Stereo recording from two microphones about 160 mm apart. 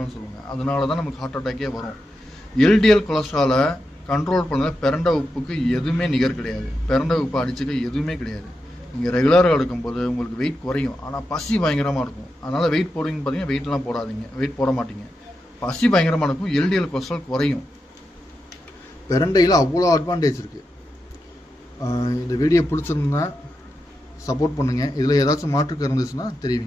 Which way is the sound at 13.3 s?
5° left (ahead or behind).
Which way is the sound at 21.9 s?
30° left (ahead or behind).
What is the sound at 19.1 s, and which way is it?
Speech, 20° left (ahead or behind).